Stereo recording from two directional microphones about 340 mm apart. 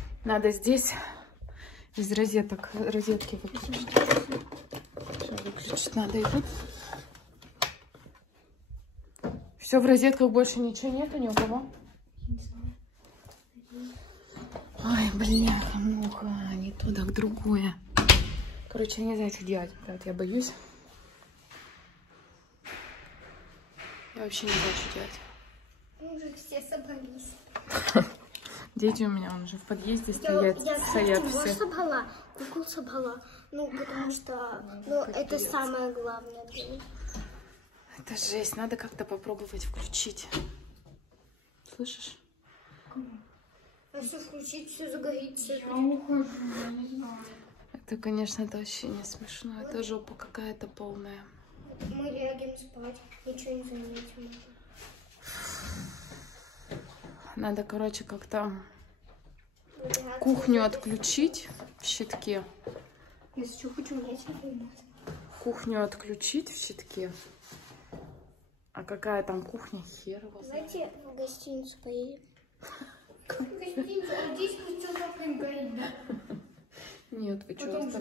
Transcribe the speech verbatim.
Надо здесь из розеток, розетки выключить. Сейчас выключить надо его. Все, в розетках больше ничего нету ни у кого? Ой, бляха, муха, не то, так другое. Короче, не знаю, что делать. Вот я боюсь. Я вообще не знаю, что делать. Мы уже все собрались. Дети у меня он уже в подъезде стоят, я, я, стоят все. Я собрала, куклу собрала. Ну, потому что ну, это самое главное. Это жесть, надо как-то попробовать включить. Слышишь? Если включить, все загорится. Я ухожу, я не знаю. Это, конечно, это вообще не смешно. Вот. Это жопа какая-то полная. Мы лягем спать, ничего не заметим. Надо, короче, как-то кухню отключить в щитке. Если что, хочу кухню отключить в щитке. А какая там кухня? Хер его знает. Давайте в гостиницу поедем. В гостиницу, а здесь мы все завтра горит, да? Нет, вы что?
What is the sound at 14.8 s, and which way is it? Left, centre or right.
Speech, centre.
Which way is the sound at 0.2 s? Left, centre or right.
Centre.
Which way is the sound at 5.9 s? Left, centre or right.
Centre.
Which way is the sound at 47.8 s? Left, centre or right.
Centre.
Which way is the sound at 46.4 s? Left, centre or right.
Centre.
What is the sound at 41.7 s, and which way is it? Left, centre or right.
Speech, centre.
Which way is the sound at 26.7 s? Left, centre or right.
Right.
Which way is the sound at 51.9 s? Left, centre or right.
Right.